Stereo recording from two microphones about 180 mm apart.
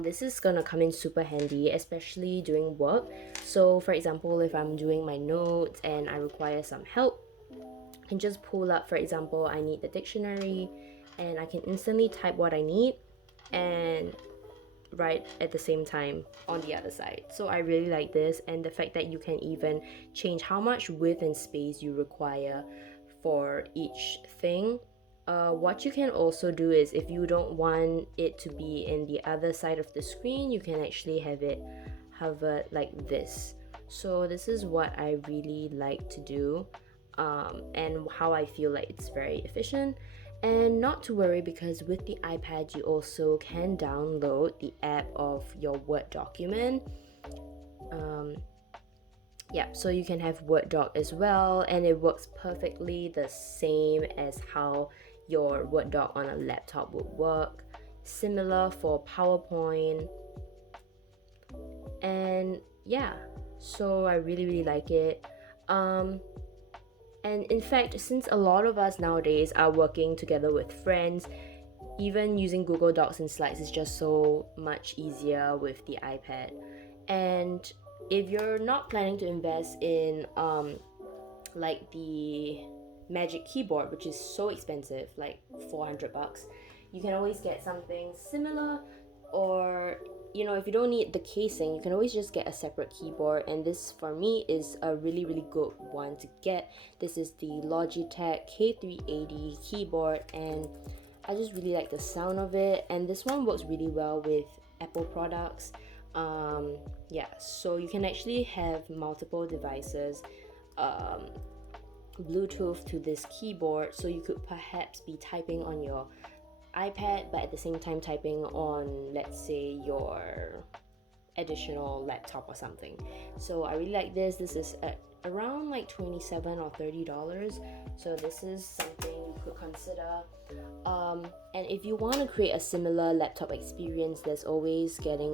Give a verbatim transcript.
This is gonna come in super handy, especially during work. So for example, if I'm doing my notes and I require some help, I can just pull up, for example, I need the dictionary, and I can instantly type what I need and write at the same time on the other side. So I really like this, and the fact that you can even change how much width and space you require for each thing. Uh, what you can also do is, if you don't want it to be in the other side of the screen, you can actually have it hovered like this. So this is what I really like to do, um, and how I feel like it's very efficient. And not to worry, because with the iPad you also can download the app of your Word document. Um, yeah, so you can have Word doc as well, and it works perfectly the same as how your Word doc on a laptop would work. Similar for PowerPoint. And yeah, so I really really like it. Um, and in fact, since a lot of us nowadays are working together with friends, even using Google Docs and Slides is just so much easier with the iPad. And if you're not planning to invest in um, like the Magic Keyboard, which is so expensive, like four hundred bucks, you can always get something similar. Or, you know, if you don't need the casing, you can always just get a separate keyboard, and this for me is a really really good one to get. This is the Logitech K three eighty keyboard, and I just really like the sound of it, and this one works really well with Apple products. Um, yeah, so you can actually have multiple devices um, Bluetooth to this keyboard, so you could perhaps be typing on your iPad but at the same time typing on, let's say, your additional laptop or something. So I really like this. This is at around like twenty-seven or thirty dollars, so this is something you could consider. Um, and if you want to create a similar laptop experience, there's always getting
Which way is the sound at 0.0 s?
55° right (ahead or behind).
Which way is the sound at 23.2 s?
55° right (ahead or behind).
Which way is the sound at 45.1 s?
50° right (ahead or behind).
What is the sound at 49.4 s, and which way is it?
Speech, 55° right (ahead or behind).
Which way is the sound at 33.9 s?
65° right (ahead or behind).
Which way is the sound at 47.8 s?
55° right (ahead or behind).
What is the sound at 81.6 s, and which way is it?
Speech, 35° right (ahead or behind).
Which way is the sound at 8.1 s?
65° right (ahead or behind).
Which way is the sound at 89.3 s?
45° right (ahead or behind).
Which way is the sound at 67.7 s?
65° right (ahead or behind).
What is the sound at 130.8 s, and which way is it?
Music, 45° right (ahead or behind).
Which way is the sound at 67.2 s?
65° right (ahead or behind).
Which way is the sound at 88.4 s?
65° right (ahead or behind).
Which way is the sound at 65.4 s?
65° right (ahead or behind).